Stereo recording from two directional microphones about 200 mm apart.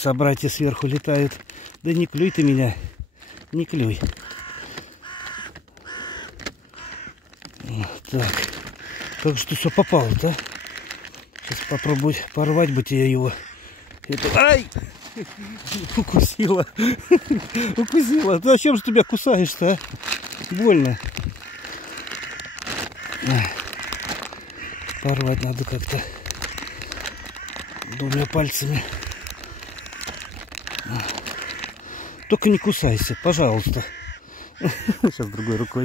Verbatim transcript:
Собратья сверху летают. Да не клюй ты меня. Не клюй. Вот так. Как же ты все попало-то? Сейчас попробовать порвать бы тебе его. Это... Ай! Укусила. Укусила. Да зачем же тебя кусаешь-то, а? Больно. Порвать надо как-то двумя пальцами. Только не кусайся, пожалуйста. Сейчас другой рукой.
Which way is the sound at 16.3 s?
30° left (ahead or behind).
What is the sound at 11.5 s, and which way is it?
Speech, 45° left (ahead or behind).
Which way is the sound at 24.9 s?
40° left (ahead or behind).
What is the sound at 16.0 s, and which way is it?
Speech, 45° left (ahead or behind).